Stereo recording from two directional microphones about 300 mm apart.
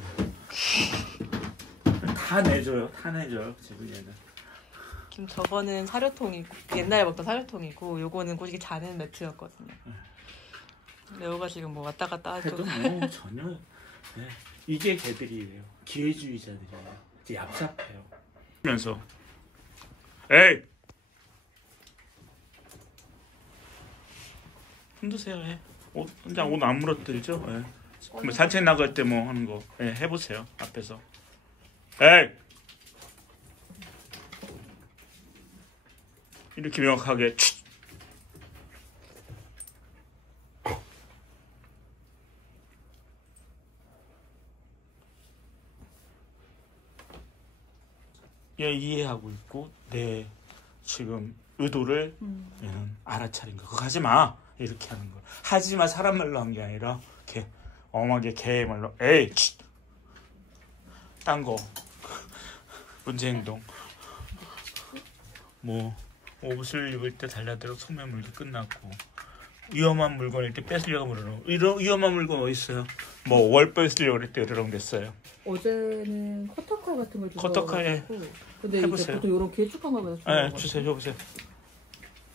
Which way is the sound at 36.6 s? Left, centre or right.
Centre.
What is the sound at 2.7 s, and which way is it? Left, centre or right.
Speech, centre.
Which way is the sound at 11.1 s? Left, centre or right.
Centre.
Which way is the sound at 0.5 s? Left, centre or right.
Centre.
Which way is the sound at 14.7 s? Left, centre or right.
Right.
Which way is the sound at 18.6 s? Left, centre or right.
Centre.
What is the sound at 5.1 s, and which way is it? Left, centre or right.
Speech, centre.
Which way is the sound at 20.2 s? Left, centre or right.
Centre.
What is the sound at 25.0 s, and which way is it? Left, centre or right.
Speech, centre.